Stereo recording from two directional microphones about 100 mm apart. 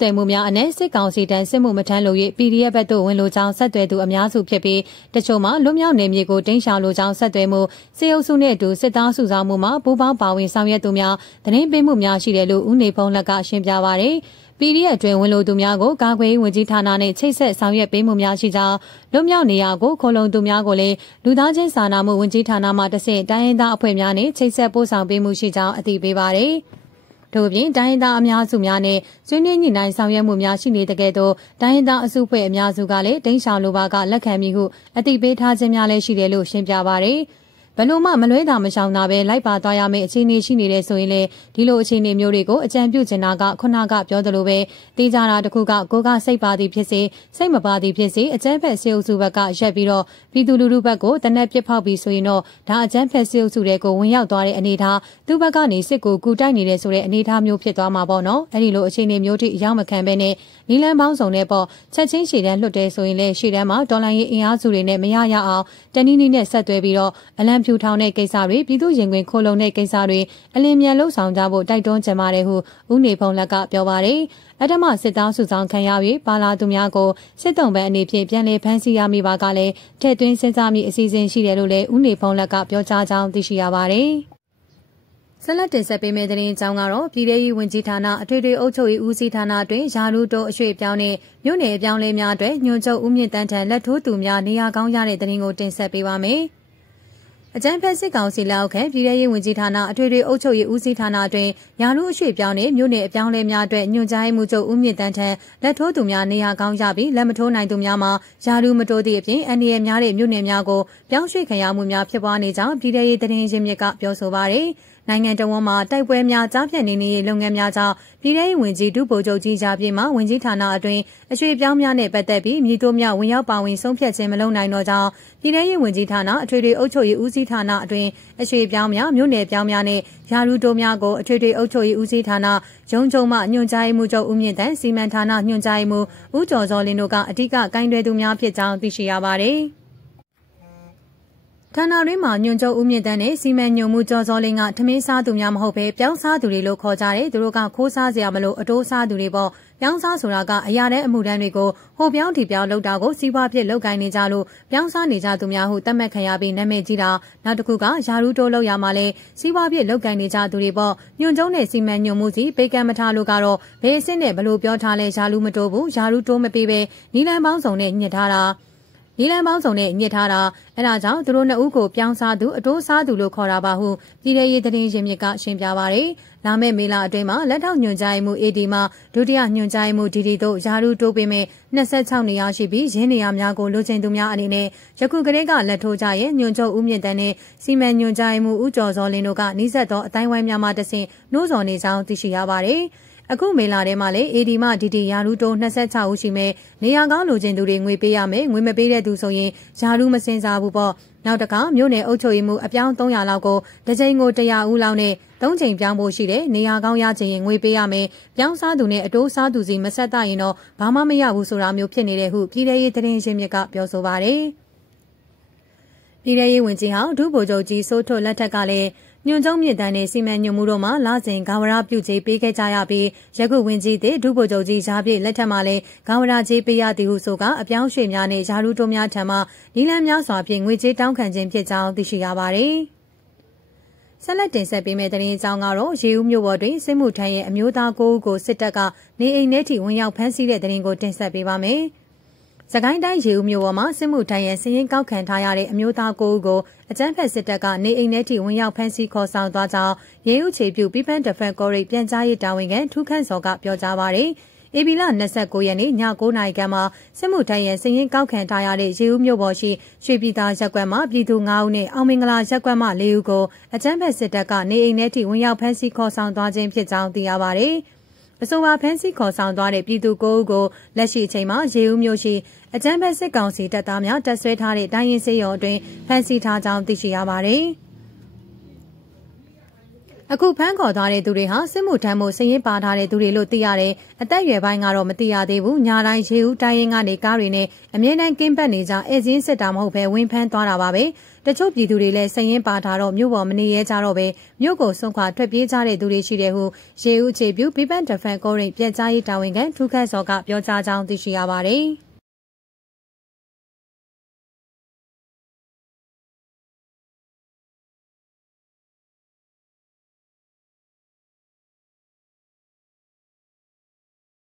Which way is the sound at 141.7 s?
30° left (ahead or behind).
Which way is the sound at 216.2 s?
25° left (ahead or behind).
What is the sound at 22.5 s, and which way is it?
A woman's voice, 50° left (ahead or behind).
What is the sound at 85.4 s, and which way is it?
A woman's voice, 35° left (ahead or behind).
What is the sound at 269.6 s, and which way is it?
Speech, 20° left (ahead or behind).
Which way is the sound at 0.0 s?
45° left (ahead or behind).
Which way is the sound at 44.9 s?
45° left (ahead or behind).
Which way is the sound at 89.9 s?
35° left (ahead or behind).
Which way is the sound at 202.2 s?
30° left (ahead or behind).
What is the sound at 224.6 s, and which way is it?
Speech, 25° left (ahead or behind).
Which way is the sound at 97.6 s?
30° left (ahead or behind).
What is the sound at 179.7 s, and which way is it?
Speech, 30° left (ahead or behind).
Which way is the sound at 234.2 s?
30° left (ahead or behind).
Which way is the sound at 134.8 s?
30° left (ahead or behind).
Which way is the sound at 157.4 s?
30° left (ahead or behind).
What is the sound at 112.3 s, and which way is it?
Speech, 30° left (ahead or behind).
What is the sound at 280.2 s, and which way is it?
Speech, 30° left (ahead or behind).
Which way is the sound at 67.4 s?
45° left (ahead or behind).